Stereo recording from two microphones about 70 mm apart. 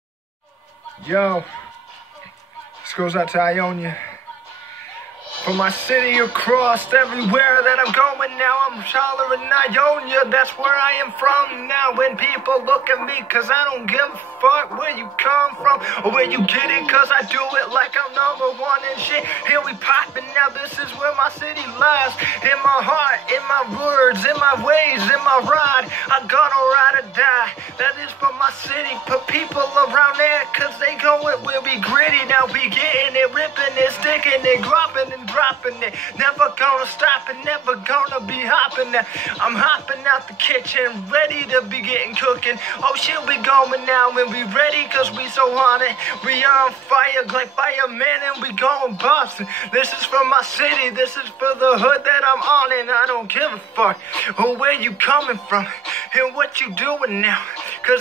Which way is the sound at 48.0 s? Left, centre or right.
Left.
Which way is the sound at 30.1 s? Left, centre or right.
Left.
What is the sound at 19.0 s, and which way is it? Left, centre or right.
Speech, left.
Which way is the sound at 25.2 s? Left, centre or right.
Centre.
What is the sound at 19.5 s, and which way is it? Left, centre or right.
Music, left.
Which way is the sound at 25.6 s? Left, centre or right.
Left.